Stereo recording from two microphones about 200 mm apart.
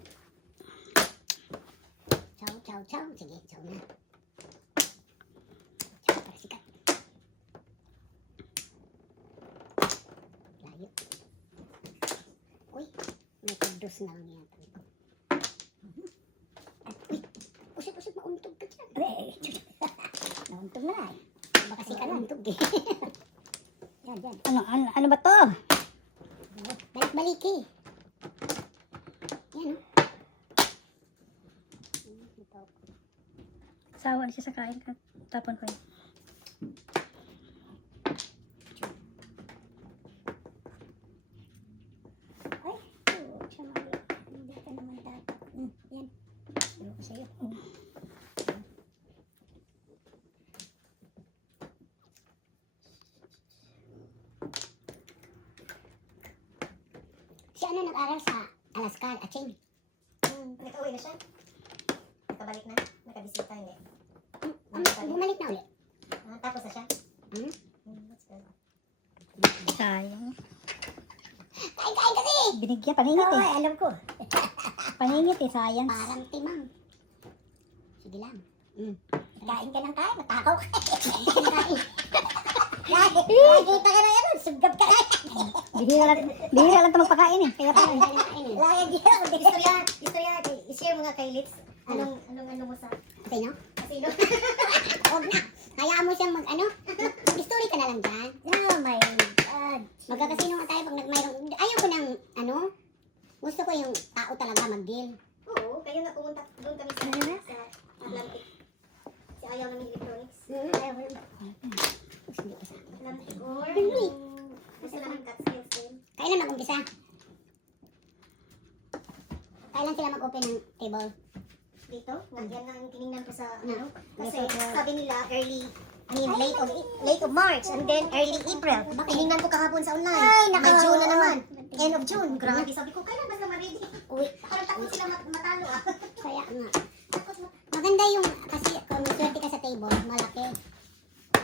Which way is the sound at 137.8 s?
25° left (ahead or behind).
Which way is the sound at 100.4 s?
30° left (ahead or behind).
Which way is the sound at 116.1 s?
30° left (ahead or behind).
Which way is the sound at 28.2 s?
10° right (ahead or behind).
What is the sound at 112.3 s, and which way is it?
Dog, 30° left (ahead or behind).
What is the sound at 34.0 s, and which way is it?
A woman's voice, 20° left (ahead or behind).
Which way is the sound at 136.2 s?
30° left (ahead or behind).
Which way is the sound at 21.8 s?
30° left (ahead or behind).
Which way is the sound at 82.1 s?
20° left (ahead or behind).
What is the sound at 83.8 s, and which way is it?
A child's voice, 55° right (ahead or behind).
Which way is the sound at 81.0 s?
20° left (ahead or behind).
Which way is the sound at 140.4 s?
25° left (ahead or behind).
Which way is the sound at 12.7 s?
25° left (ahead or behind).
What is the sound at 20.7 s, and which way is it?
Speech, 15° right (ahead or behind).